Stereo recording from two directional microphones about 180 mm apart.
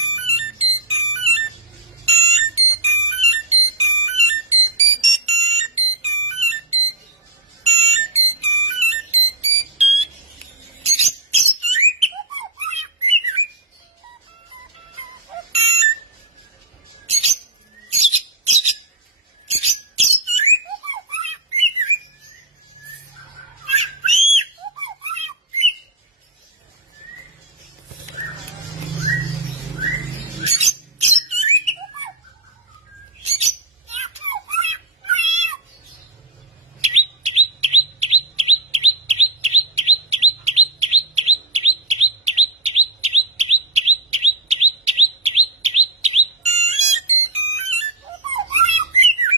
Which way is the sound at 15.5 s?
35° right (ahead or behind).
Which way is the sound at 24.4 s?
35° right (ahead or behind).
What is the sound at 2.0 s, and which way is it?
Alarm, 35° right (ahead or behind).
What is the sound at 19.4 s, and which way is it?
Bird, 35° right (ahead or behind).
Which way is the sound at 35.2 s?
40° right (ahead or behind).